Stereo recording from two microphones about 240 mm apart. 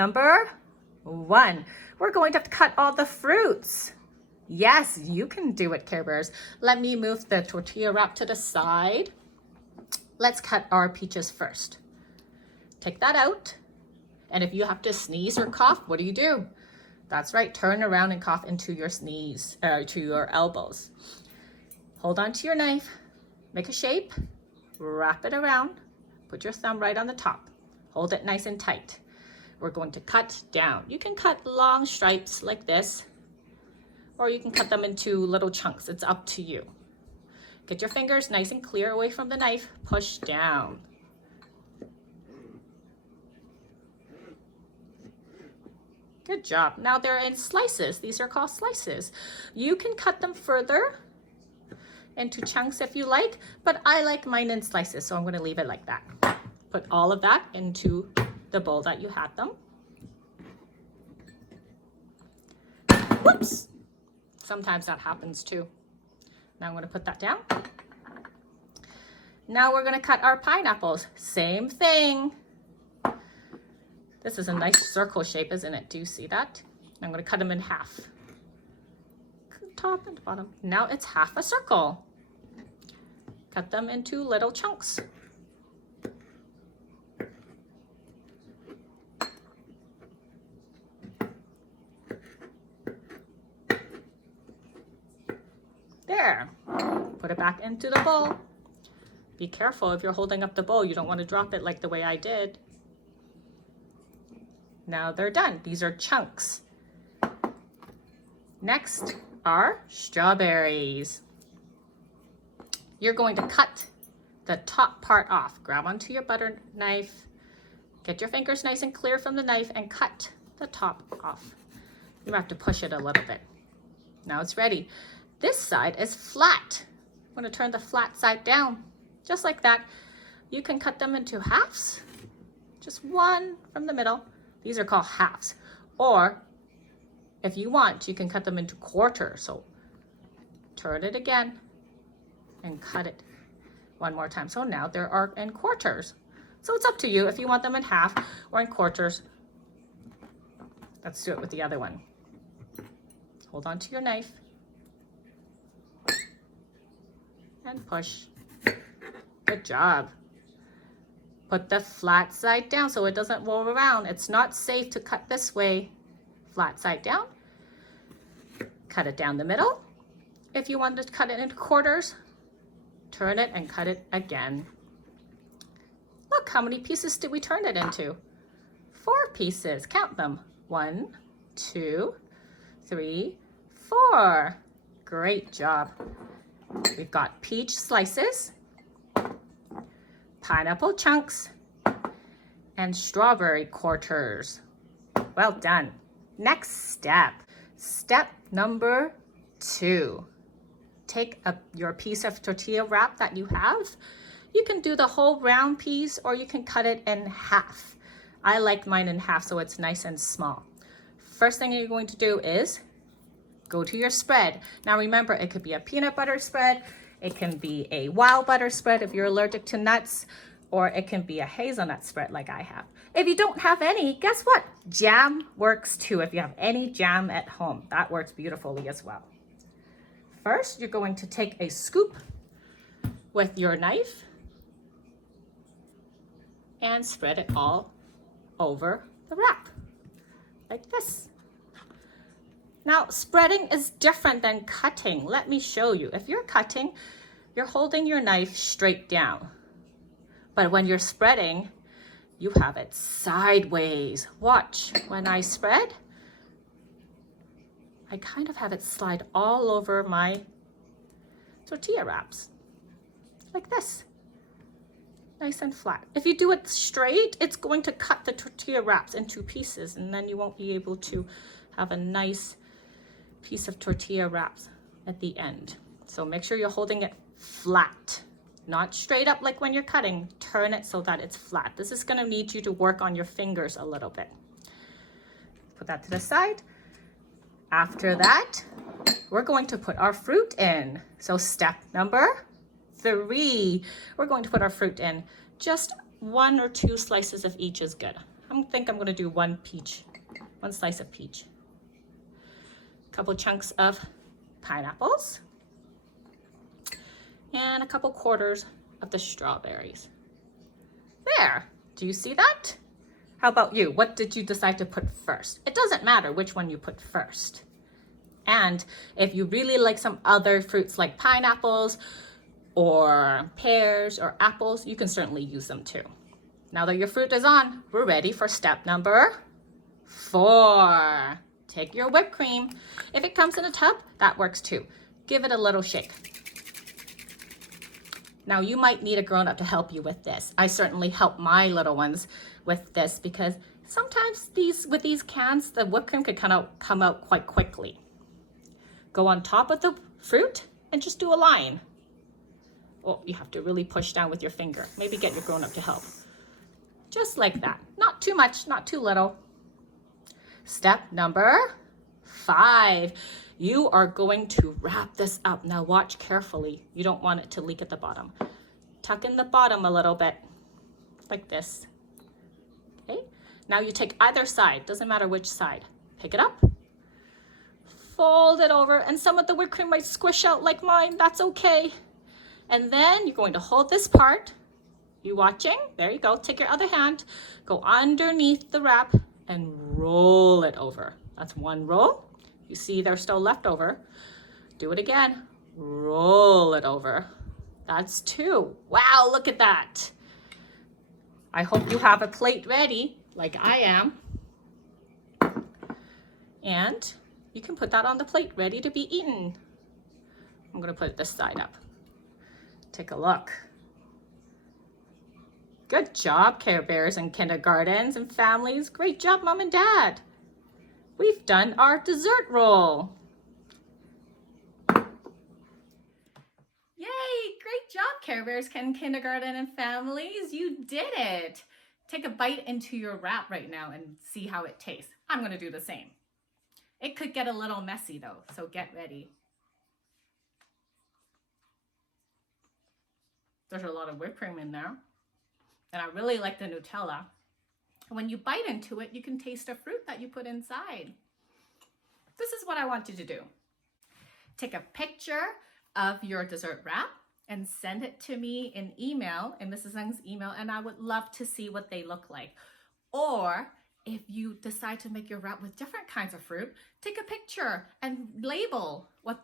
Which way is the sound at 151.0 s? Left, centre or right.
Centre.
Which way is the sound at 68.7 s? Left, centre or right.
Centre.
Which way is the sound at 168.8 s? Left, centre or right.
Centre.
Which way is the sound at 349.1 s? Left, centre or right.
Right.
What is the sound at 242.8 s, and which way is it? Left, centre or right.
A woman's voice, right.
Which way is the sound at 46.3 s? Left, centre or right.
Centre.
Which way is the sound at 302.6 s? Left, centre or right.
Right.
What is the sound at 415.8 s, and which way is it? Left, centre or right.
Speech, centre.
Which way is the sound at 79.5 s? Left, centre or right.
Centre.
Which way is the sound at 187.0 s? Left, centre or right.
Centre.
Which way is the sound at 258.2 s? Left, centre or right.
Centre.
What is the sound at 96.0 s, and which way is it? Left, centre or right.
Speech, centre.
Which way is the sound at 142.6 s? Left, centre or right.
Centre.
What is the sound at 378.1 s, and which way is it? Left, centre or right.
A woman's voice, right.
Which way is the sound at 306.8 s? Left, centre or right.
Right.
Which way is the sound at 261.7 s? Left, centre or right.
Centre.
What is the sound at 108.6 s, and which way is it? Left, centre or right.
A woman's voice, centre.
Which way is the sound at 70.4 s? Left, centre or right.
Centre.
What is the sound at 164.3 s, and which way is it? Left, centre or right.
Speech, centre.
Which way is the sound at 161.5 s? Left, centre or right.
Centre.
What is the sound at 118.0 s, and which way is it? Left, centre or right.
A woman's voice, centre.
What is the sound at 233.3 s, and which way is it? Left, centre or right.
A woman's voice, right.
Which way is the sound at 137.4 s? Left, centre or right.
Centre.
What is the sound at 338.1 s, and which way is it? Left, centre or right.
Speech, right.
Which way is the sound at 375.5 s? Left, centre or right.
Right.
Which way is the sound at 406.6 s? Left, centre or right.
Right.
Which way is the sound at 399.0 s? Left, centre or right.
Right.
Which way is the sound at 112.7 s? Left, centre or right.
Centre.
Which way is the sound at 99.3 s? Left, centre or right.
Right.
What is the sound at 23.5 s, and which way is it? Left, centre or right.
A woman's voice, centre.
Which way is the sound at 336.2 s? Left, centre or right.
Centre.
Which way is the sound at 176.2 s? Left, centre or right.
Centre.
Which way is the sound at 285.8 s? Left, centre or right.
Centre.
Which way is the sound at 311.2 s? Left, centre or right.
Centre.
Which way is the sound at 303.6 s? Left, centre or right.
Right.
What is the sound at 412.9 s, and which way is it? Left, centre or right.
Speech, centre.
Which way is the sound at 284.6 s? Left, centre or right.
Centre.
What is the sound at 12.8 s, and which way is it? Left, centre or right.
A woman's voice, centre.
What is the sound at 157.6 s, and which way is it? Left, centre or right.
Speech, centre.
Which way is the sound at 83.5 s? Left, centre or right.
Right.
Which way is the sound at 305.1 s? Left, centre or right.
Centre.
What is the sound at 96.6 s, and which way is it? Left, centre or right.
Dog, centre.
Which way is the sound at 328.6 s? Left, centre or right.
Centre.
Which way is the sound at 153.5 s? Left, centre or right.
Centre.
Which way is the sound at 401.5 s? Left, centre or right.
Centre.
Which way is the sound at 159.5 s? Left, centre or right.
Centre.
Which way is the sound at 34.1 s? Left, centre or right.
Right.